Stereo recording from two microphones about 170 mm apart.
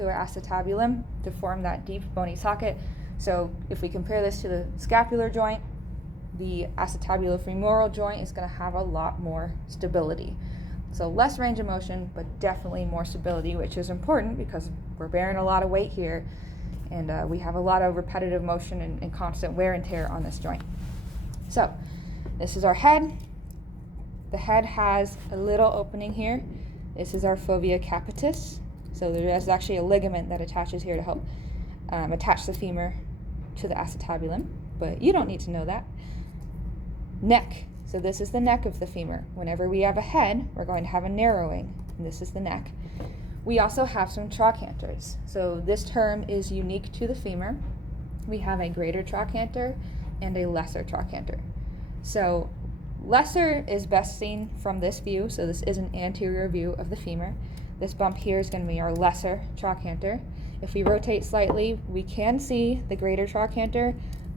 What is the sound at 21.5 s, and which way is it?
A woman's voice, 25° right (ahead or behind).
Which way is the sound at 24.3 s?
30° right (ahead or behind).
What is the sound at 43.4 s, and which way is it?
A woman's voice, 35° right (ahead or behind).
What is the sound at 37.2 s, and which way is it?
A woman's voice, 30° right (ahead or behind).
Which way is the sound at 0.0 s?
20° right (ahead or behind).